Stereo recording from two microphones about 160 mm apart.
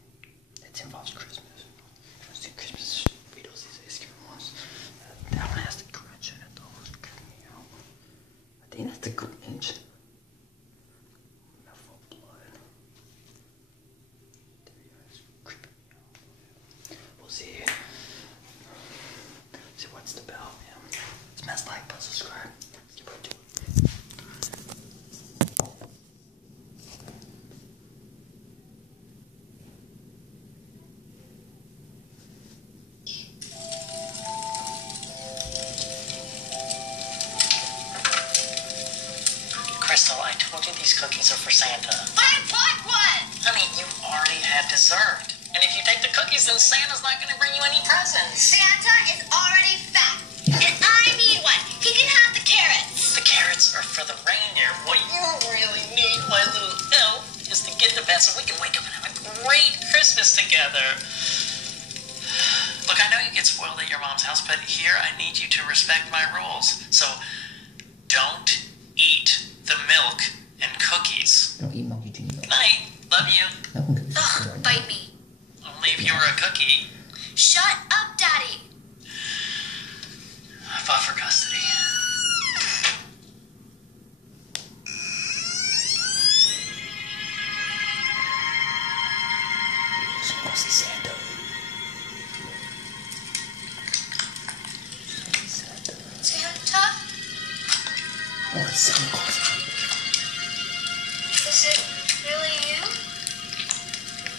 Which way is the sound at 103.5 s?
5° right (ahead or behind).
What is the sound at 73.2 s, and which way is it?
Speech, 15° right (ahead or behind).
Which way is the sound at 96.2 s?
5° right (ahead or behind).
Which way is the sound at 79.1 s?
Centre (ahead or behind).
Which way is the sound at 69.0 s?
5° right (ahead or behind).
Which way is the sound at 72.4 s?
5° right (ahead or behind).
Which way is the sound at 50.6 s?
5° right (ahead or behind).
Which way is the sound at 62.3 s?
5° right (ahead or behind).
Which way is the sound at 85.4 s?
20° right (ahead or behind).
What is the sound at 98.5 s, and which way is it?
Music, 20° right (ahead or behind).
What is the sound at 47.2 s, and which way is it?
Speech, 5° right (ahead or behind).